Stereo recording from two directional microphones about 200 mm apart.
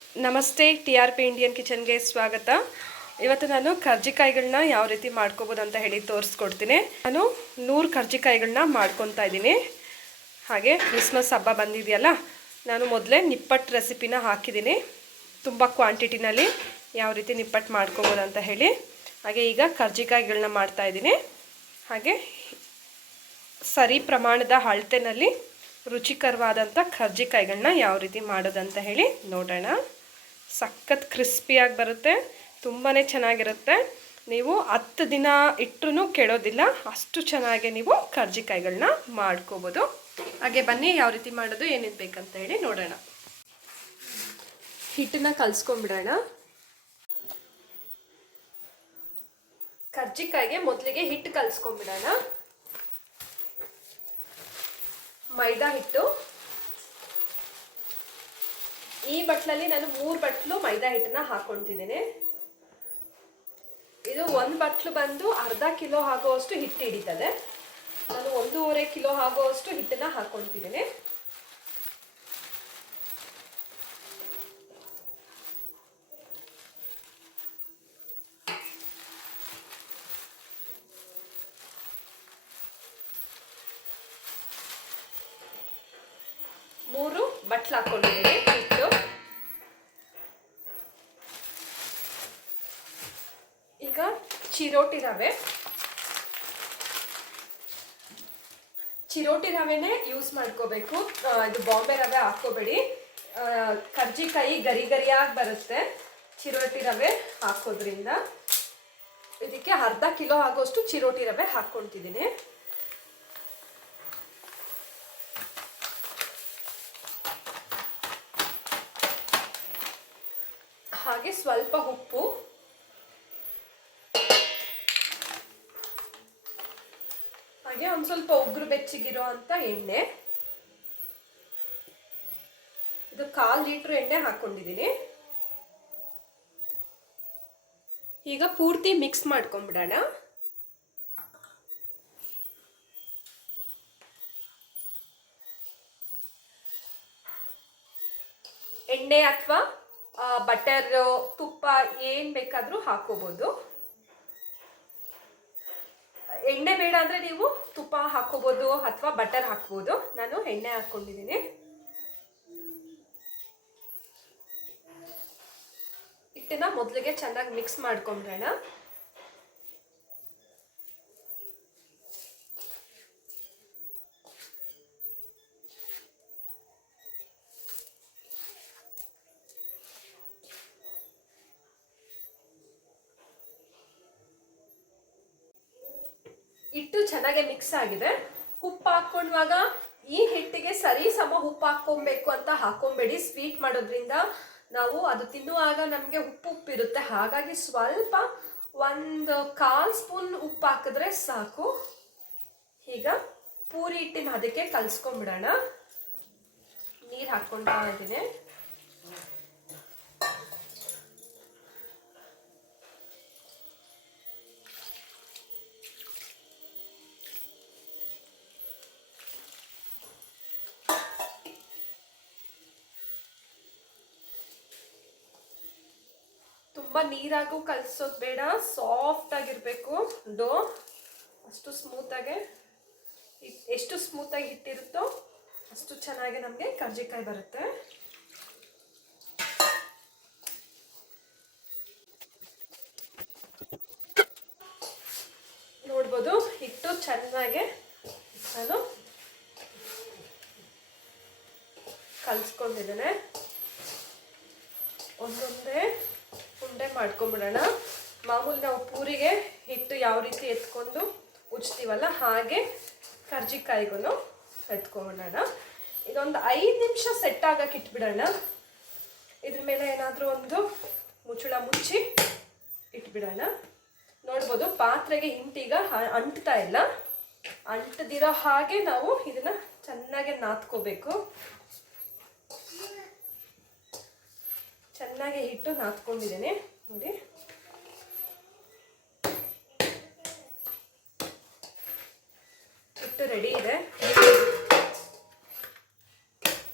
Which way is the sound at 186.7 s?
15° left (ahead or behind).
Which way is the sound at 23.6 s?
10° left (ahead or behind).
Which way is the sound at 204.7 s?
20° left (ahead or behind).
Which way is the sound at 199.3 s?
15° left (ahead or behind).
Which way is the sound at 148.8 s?
10° left (ahead or behind).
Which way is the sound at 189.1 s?
15° left (ahead or behind).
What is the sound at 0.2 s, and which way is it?
A woman's voice, 10° left (ahead or behind).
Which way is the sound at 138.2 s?
30° left (ahead or behind).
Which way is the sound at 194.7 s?
15° left (ahead or behind).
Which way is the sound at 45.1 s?
25° right (ahead or behind).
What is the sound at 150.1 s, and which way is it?
A woman's voice, 10° left (ahead or behind).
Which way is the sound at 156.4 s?
10° left (ahead or behind).